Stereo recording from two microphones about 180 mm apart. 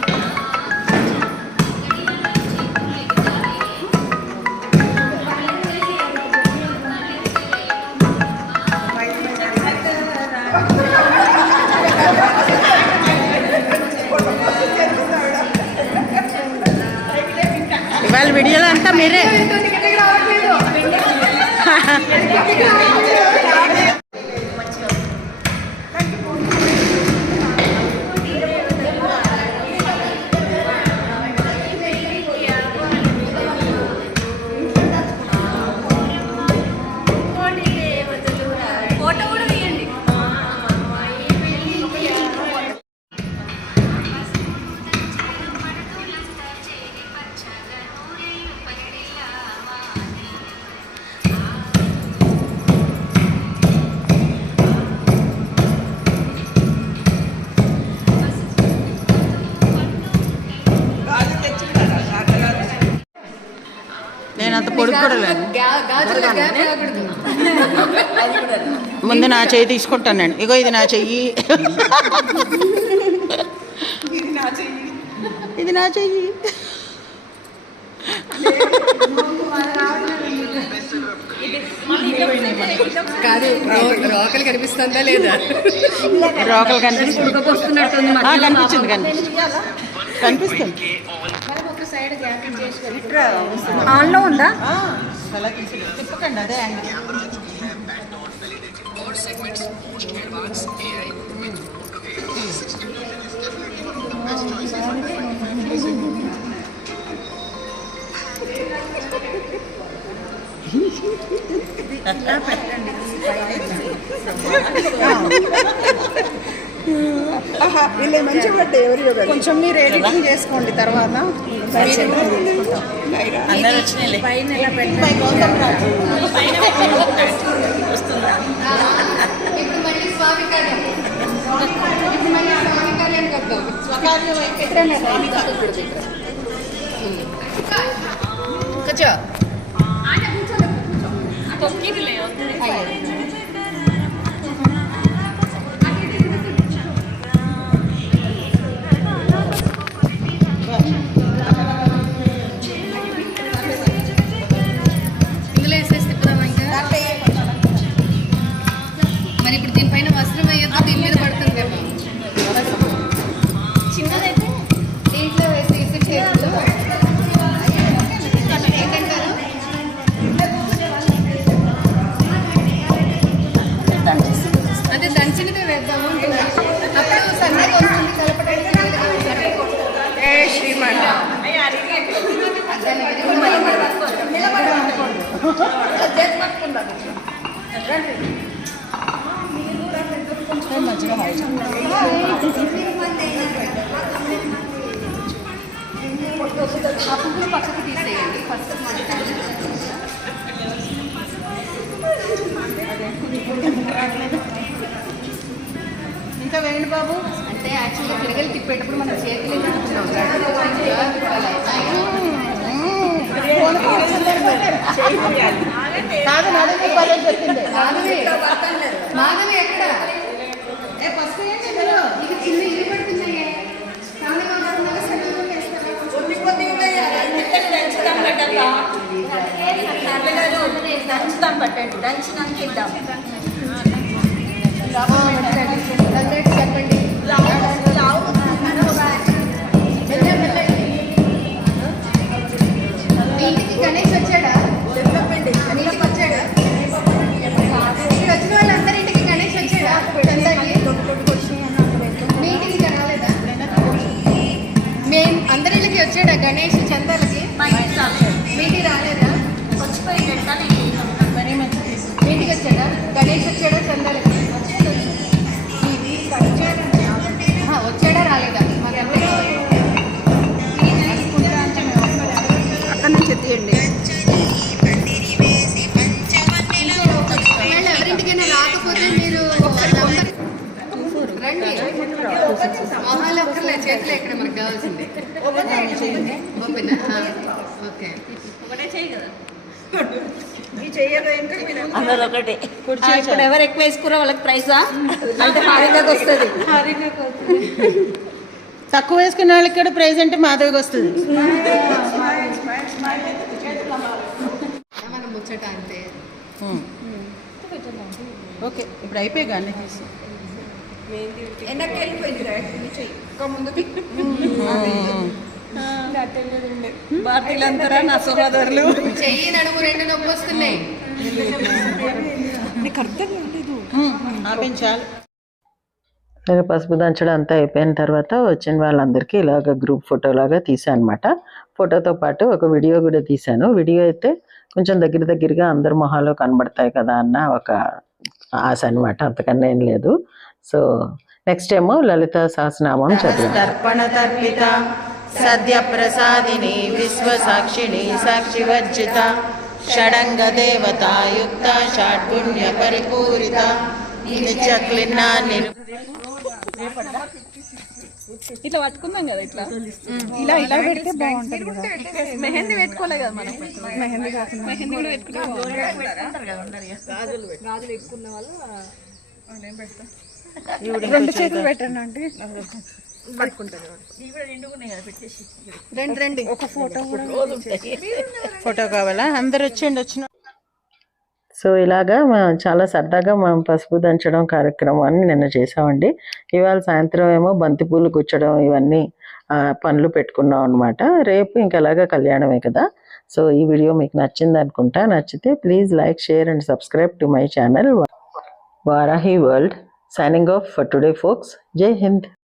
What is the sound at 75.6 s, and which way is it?
Speech, 15° left (ahead or behind).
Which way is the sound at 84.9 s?
65° left (ahead or behind).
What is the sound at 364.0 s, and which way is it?
Speech, 45° left (ahead or behind).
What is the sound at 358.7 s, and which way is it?
Speech, 25° left (ahead or behind).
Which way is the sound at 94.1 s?
Centre (ahead or behind).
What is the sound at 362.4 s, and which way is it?
Speech, 10° left (ahead or behind).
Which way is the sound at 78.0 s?
20° left (ahead or behind).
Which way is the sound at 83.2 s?
55° left (ahead or behind).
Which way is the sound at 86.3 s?
5° left (ahead or behind).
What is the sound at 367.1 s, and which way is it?
Speech, 55° right (ahead or behind).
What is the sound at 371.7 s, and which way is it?
Speech, 45° left (ahead or behind).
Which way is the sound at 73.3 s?
5° left (ahead or behind).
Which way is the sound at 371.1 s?
35° left (ahead or behind).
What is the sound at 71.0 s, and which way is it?
Speech, 5° left (ahead or behind).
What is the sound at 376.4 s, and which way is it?
Speech, 50° left (ahead or behind).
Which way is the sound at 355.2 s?
Centre (ahead or behind).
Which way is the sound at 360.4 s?
40° left (ahead or behind).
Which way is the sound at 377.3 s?
30° right (ahead or behind).